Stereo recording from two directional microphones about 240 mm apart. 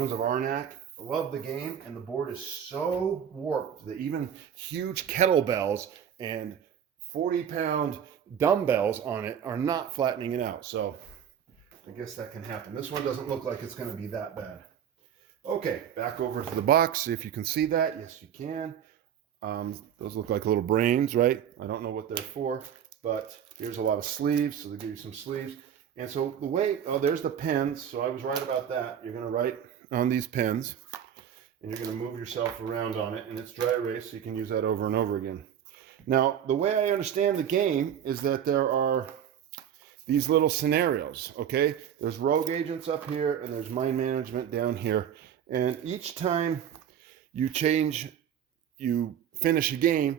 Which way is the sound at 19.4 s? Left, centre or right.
Right.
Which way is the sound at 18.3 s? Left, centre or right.
Right.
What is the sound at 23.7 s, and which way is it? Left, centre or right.
Speech, right.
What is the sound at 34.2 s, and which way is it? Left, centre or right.
Speech, right.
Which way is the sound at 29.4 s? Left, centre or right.
Right.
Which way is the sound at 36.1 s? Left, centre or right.
Right.